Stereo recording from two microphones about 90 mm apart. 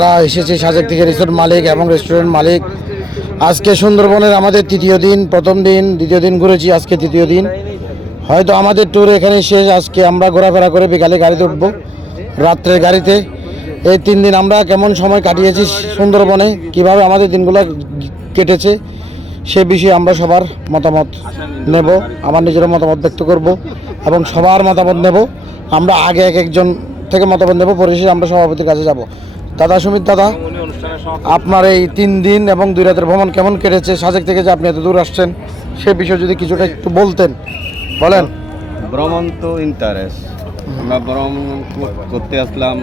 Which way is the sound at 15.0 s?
90° right.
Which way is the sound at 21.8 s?
65° right (ahead or behind).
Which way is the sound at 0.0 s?
60° right (ahead or behind).